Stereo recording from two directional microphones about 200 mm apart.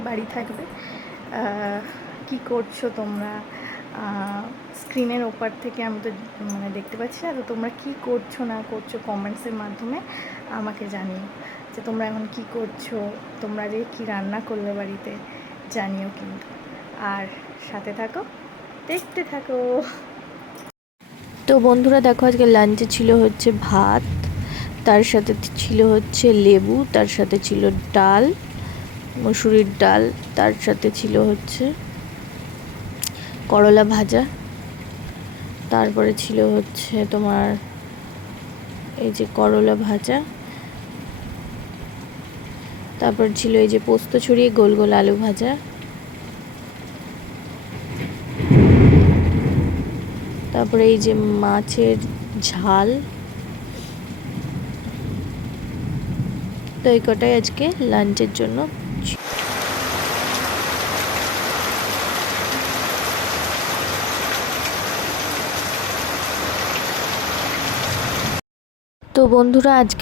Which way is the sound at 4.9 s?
15° left (ahead or behind).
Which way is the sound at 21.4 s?
50° left (ahead or behind).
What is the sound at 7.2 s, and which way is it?
Speech, 10° left (ahead or behind).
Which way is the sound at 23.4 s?
45° left (ahead or behind).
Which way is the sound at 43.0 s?
40° left (ahead or behind).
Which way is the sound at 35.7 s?
45° left (ahead or behind).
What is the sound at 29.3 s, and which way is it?
Speech, 45° left (ahead or behind).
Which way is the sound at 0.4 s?
15° left (ahead or behind).